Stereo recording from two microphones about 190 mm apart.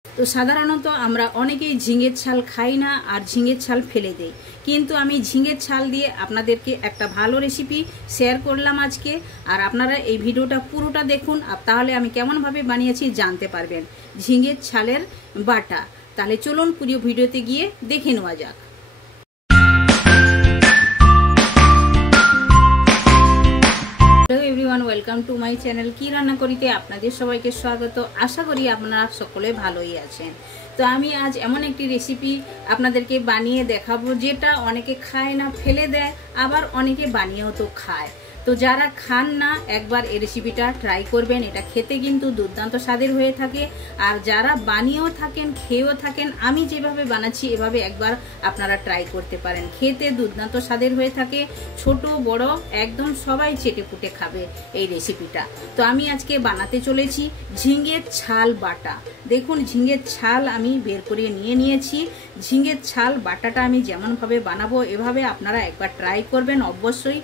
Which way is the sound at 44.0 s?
70° left (ahead or behind).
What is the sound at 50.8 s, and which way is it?
A woman's voice, 65° left (ahead or behind).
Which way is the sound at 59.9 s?
70° left (ahead or behind).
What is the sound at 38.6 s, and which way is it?
A woman's voice, 70° left (ahead or behind).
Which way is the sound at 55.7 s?
65° left (ahead or behind).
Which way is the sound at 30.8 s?
65° left (ahead or behind).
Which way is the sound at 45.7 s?
65° left (ahead or behind).